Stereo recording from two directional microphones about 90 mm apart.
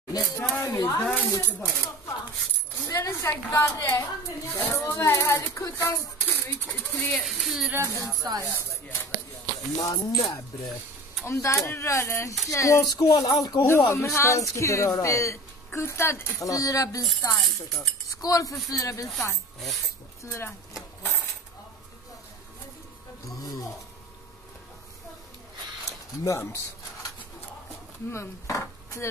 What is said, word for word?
Den är sagt värre. Jag hade kuttat tre, fyra busar. Mannebre. Om där rör en tjej. Skål, skål, alkohol. Då kommer hans kub kuttad fyra bitar. Skål för fyra bitar. Fyra. Mm. Mums. Mum.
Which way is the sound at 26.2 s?
35° left (ahead or behind).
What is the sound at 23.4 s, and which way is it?
Speech, 45° left (ahead or behind).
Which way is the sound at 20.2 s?
30° left (ahead or behind).